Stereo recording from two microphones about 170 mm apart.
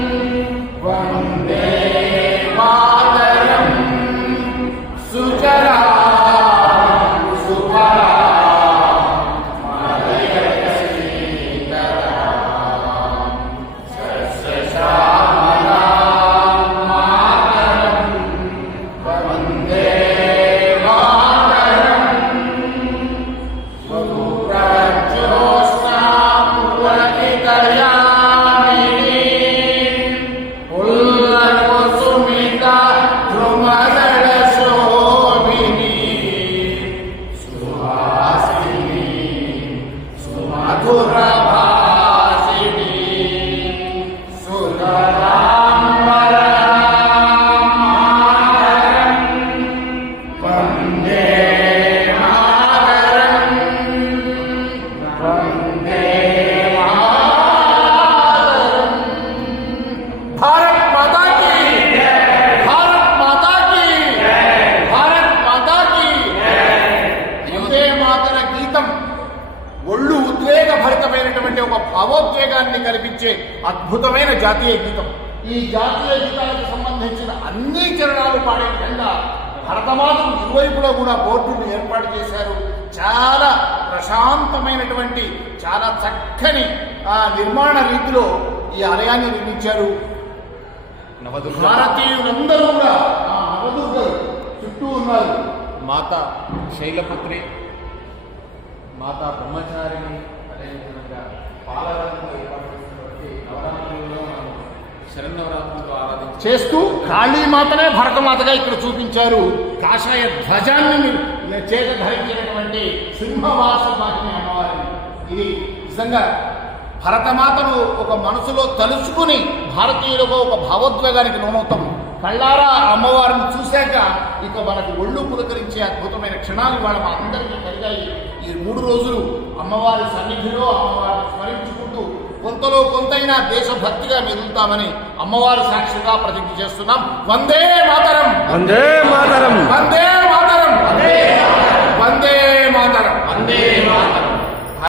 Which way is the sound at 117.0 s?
25° right (ahead or behind).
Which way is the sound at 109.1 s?
45° right (ahead or behind).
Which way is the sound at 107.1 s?
Centre (ahead or behind).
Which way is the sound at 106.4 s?
15° left (ahead or behind).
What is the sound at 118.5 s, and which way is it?
A man's voice, 30° right (ahead or behind).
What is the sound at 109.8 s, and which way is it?
A man's voice, 55° right (ahead or behind).